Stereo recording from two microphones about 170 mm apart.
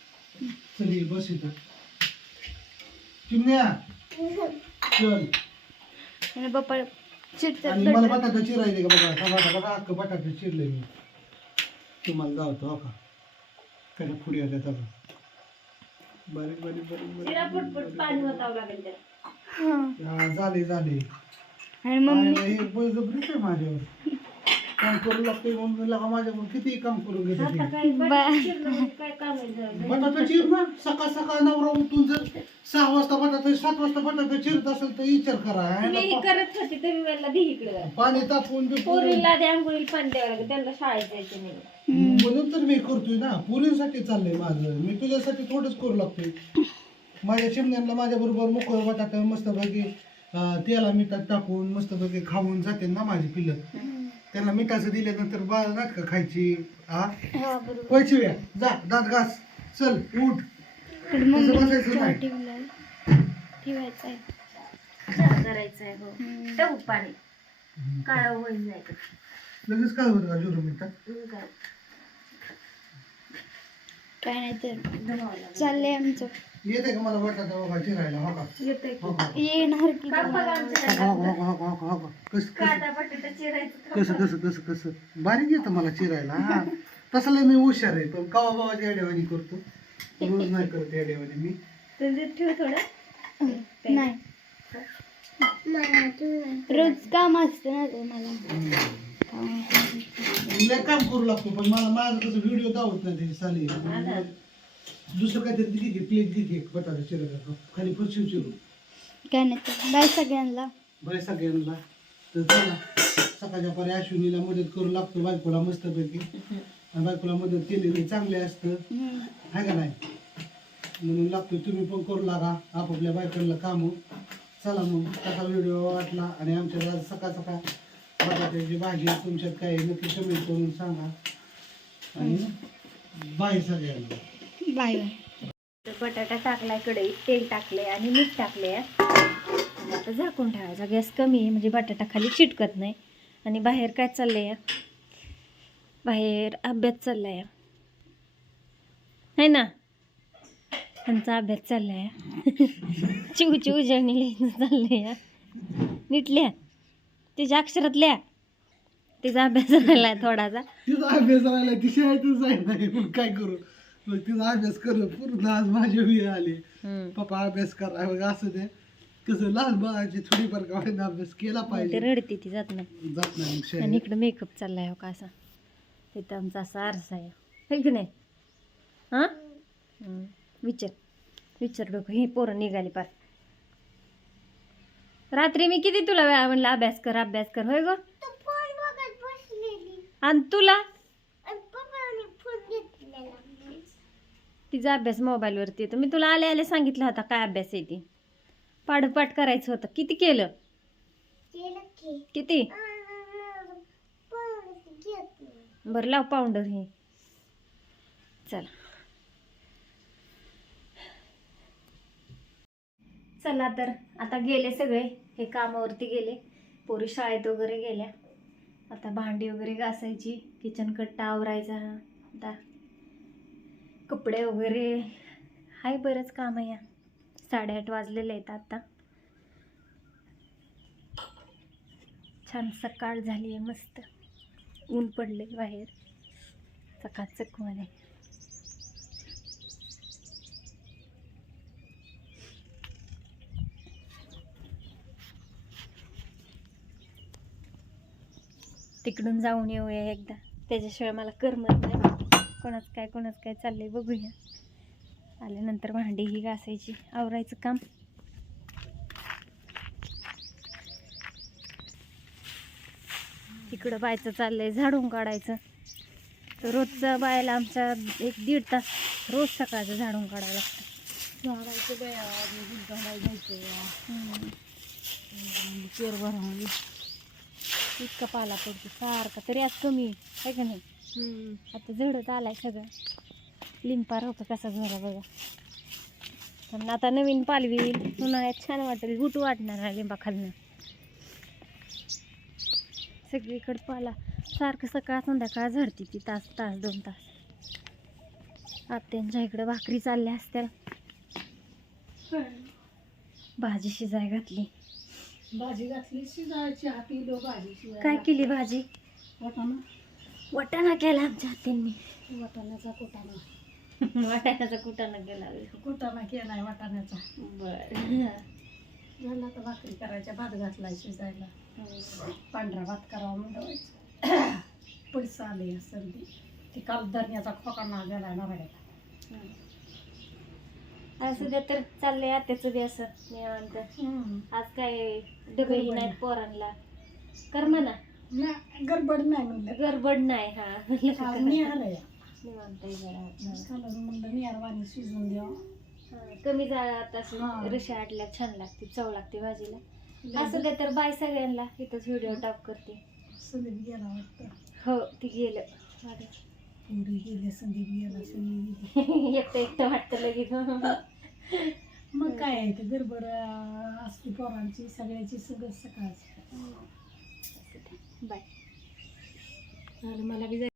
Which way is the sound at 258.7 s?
10° left (ahead or behind).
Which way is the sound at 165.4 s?
25° right (ahead or behind).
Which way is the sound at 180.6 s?
5° left (ahead or behind).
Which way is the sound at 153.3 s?
Centre (ahead or behind).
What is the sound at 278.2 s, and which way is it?
Speech, 40° right (ahead or behind).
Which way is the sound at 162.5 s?
20° right (ahead or behind).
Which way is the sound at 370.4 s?
60° left (ahead or behind).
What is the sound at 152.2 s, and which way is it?
A woman's voice, 40° right (ahead or behind).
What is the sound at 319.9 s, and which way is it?
A woman's voice, 20° left (ahead or behind).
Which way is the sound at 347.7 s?
35° right (ahead or behind).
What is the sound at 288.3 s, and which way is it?
Speech, 5° right (ahead or behind).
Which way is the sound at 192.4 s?
5° right (ahead or behind).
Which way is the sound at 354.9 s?
30° right (ahead or behind).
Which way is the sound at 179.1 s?
5° left (ahead or behind).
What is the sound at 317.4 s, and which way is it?
A woman's voice, 40° right (ahead or behind).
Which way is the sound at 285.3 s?
35° right (ahead or behind).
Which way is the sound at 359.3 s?
25° right (ahead or behind).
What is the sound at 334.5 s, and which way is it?
A woman's voice, 30° right (ahead or behind).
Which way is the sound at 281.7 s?
35° right (ahead or behind).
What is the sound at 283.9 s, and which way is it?
A woman's voice, 10° right (ahead or behind).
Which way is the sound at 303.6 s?
5° right (ahead or behind).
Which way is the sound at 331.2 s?
30° right (ahead or behind).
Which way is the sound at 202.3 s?
Centre (ahead or behind).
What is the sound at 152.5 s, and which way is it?
Speech, 50° right (ahead or behind).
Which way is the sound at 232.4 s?
10° left (ahead or behind).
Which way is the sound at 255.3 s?
10° right (ahead or behind).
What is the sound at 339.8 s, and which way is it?
A woman's voice, 30° right (ahead or behind).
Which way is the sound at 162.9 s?
5° right (ahead or behind).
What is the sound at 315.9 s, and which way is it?
Speech, 5° left (ahead or behind).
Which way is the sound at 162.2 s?
45° right (ahead or behind).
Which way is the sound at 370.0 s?
80° left.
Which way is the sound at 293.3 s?
Centre (ahead or behind).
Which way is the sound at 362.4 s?
10° left (ahead or behind).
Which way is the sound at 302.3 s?
20° right (ahead or behind).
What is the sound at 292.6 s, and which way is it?
Chirp, 65° right (ahead or behind).